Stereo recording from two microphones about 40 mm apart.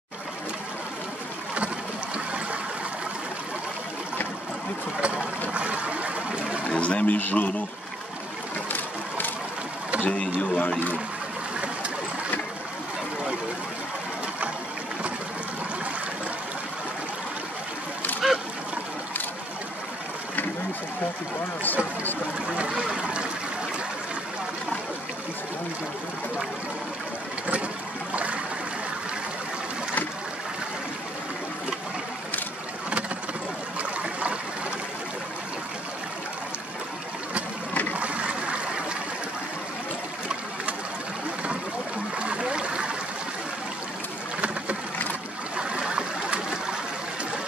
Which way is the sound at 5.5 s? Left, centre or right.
Right.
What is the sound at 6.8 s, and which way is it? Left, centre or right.
Speech, left.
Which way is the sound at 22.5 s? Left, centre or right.
Right.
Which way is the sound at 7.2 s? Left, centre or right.
Left.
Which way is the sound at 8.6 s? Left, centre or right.
Left.